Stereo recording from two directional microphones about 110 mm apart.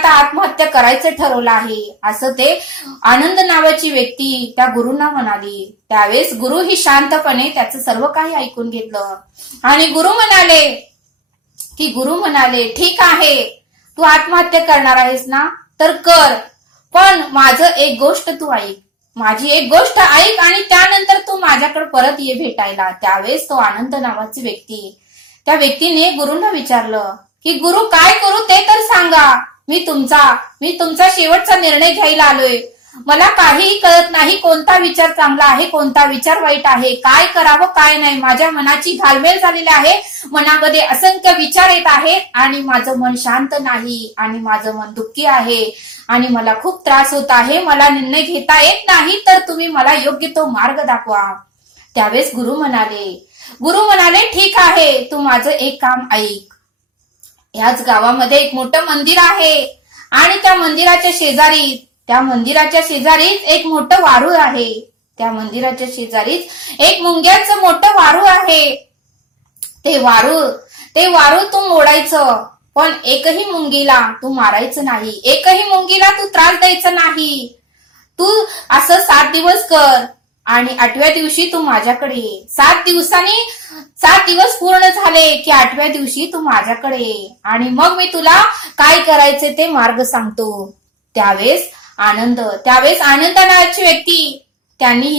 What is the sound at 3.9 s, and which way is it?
A woman's voice, 40° right (ahead or behind).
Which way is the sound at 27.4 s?
40° right (ahead or behind).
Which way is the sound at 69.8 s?
40° right (ahead or behind).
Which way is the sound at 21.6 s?
40° right (ahead or behind).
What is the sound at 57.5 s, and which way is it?
A woman's voice, 40° right (ahead or behind).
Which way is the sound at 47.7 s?
40° right (ahead or behind).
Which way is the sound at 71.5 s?
35° right (ahead or behind).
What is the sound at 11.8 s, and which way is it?
A woman's voice, 40° right (ahead or behind).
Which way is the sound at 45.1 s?
40° right (ahead or behind).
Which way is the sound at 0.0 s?
40° right (ahead or behind).